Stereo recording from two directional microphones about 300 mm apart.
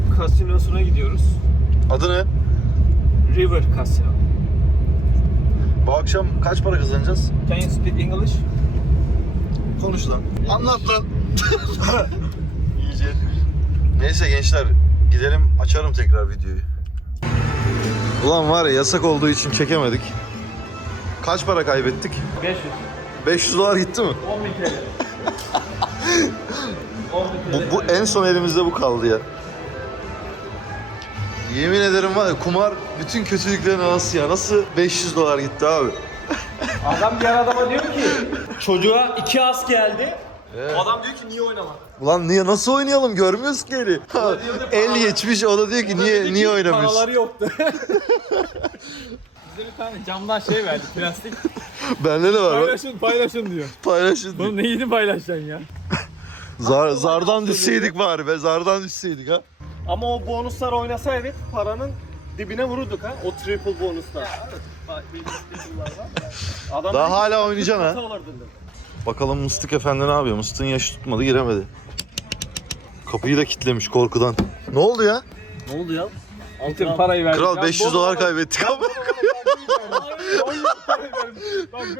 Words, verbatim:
kasinosuna gidiyoruz. Adı ne? River Casino. Bu akşam kaç para kazanacağız? Can you speak English? Konuş lan. Anlat lan. İyice etmiş. Neyse gençler, gidelim, açarım tekrar videoyu. Ulan var ya, yasak olduğu için çekemedik. Kaç para kaybettik? beş yüz. beş yüz dolar gitti mi? on bin T L. bu, bu en son elimizde bu kaldı ya. Yemin ederim var ya, kumar bütün kötülüklerin anası ya. Nasıl beş yüz dolar gitti abi? Adam diğer adama diyor ki çocuğa iki as geldi. Evet. Adam diyor ki niye oynamadın? Ulan niye, nasıl oynayalım, görmüyoruz ki eli. El geçmiş, o da diyor ki o niye niye ki, oynamıyorsun? Paraları yoktu. Bize bir tane camdan şey verdi, plastik. Bende de var. Paylaşın, paylaşın diyor. Paylaşın diyor. Oğlum neyini paylaşacaksın ya? Zar, zardan düşseydik bari be, zardan düşseydik ha. Ama o bonuslar oynasaydık paranın dibine vururduk ha, o triple bonuslar. Ya, evet. Adam daha hala oynayacaksın ha. Bakalım Mıstık Efendi ne yapıyor? Mıstık'ın yaşı tutmadı, giremedi. Kapıyı da kilitlemiş korkudan. Ne oldu ya? Ne oldu ya? Bütün parayı verdik. Kral beş yüz dolar kaybettik ama.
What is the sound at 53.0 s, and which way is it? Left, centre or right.
Speech, centre.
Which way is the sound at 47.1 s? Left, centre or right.
Centre.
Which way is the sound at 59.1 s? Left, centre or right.
Centre.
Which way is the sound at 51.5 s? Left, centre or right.
Centre.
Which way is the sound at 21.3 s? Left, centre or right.
Centre.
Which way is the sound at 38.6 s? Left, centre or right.
Left.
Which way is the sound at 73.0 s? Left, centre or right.
Centre.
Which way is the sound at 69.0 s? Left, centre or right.
Centre.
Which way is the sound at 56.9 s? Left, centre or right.
Centre.